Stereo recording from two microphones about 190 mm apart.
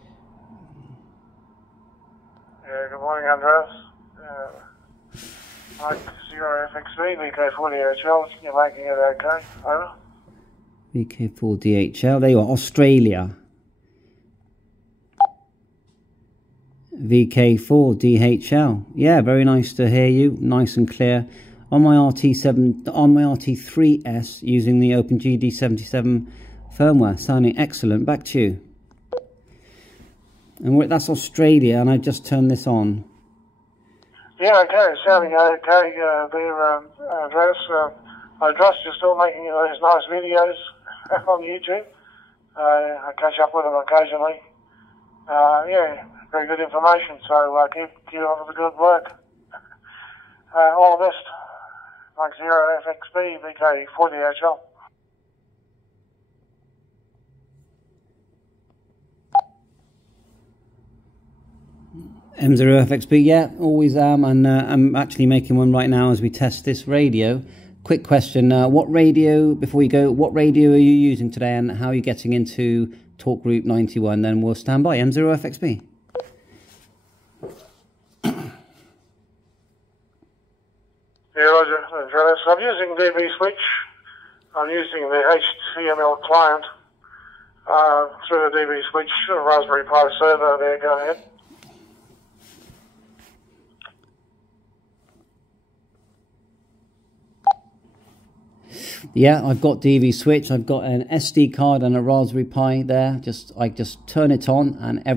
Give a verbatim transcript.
Uh, good morning, Andreas. Uh, I'd like to see your F X V, V K four D H L. You're making it okay? Over. V K four D H L. There you are, Australia. V K four D H L. Yeah, very nice to hear you. Nice and clear. On my R T seven, on my R T three S, using the OpenGD seventy-seven firmware, sounding excellent. Back to you. And that's Australia, and I just turned this on. Yeah, okay, sounding okay uh, there, um, Andreas. Uh, I trust you're still making those nice videos on YouTube. Uh, I catch up with them occasionally. Uh, yeah, very good information, so uh, keep, keep on with the good work. Uh, all the best. Mike Zero F X B, V K four D H L. M zero F X B, yeah, always am, and uh, I'm actually making one right now as we test this radio. Quick question, uh, what radio, before you go, what radio are you using today, and how are you getting into Talk Group ninety-one? Then we'll stand by. M zero F X B. Yeah, Roger, Andreas. I'm using D B Switch. I'm using the H T M L client uh, through the D B Switch Raspberry Pi server there, go ahead. Yeah, I've got D V Switch. I've got an S D card and a Raspberry Pi there. Just I just turn it on and everything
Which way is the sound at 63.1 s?
5° right (ahead or behind).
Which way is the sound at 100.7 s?
25° left (ahead or behind).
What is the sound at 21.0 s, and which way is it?
Speech, 10° left (ahead or behind).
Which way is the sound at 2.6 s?
15° left (ahead or behind).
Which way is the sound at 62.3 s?
15° left (ahead or behind).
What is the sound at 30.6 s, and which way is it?
Speech, 10° left (ahead or behind).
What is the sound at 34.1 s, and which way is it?
Speech, 15° left (ahead or behind).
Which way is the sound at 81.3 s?
15° left (ahead or behind).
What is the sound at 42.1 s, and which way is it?
Speech, 20° left (ahead or behind).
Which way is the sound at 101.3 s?
5° left (ahead or behind).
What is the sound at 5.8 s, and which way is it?
Speech, 15° left (ahead or behind).